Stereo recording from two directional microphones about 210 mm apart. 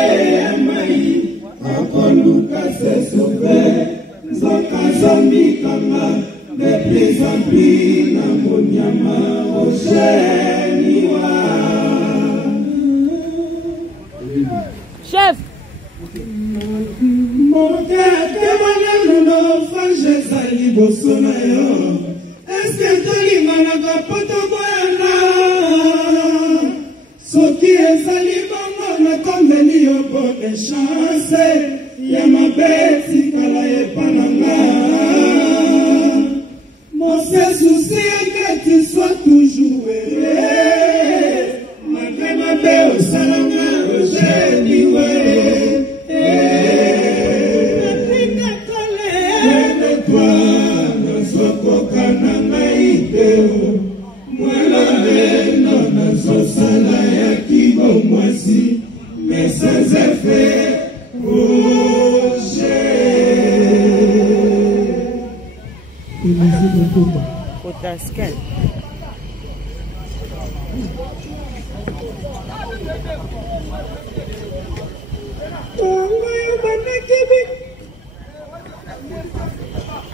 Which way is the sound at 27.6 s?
40° right (ahead or behind).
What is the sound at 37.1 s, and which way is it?
Music, 35° right (ahead or behind).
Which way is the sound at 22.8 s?
40° right (ahead or behind).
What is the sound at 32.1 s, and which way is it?
Chant, 35° left (ahead or behind).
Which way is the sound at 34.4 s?
35° right (ahead or behind).